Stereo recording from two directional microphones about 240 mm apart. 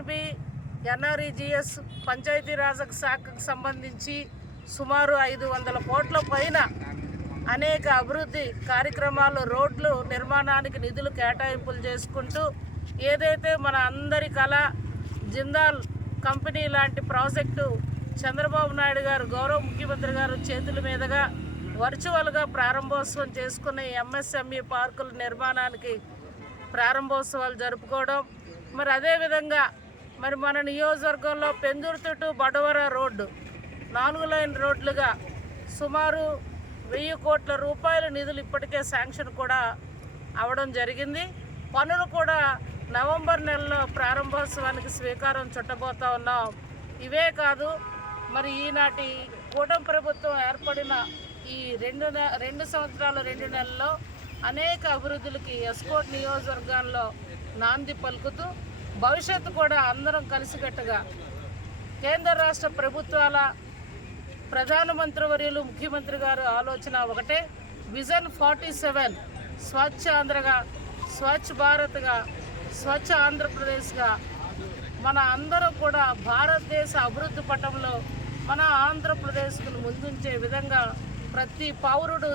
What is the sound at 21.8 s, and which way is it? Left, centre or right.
Speech, centre.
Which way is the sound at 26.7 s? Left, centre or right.
Centre.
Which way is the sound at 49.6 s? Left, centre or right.
Centre.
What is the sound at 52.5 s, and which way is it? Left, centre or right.
Speech, centre.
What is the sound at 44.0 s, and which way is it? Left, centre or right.
Speech, centre.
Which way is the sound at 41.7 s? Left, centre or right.
Centre.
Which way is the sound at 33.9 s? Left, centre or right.
Centre.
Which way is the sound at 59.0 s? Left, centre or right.
Centre.